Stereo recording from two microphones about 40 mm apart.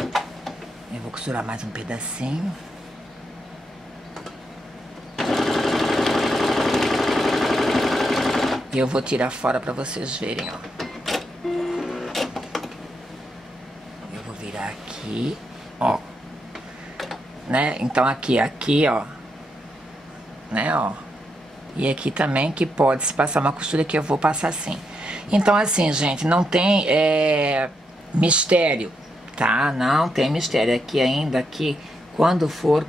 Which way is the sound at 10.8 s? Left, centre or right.
Centre.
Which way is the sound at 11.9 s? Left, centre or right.
Centre.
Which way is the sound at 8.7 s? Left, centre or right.
Right.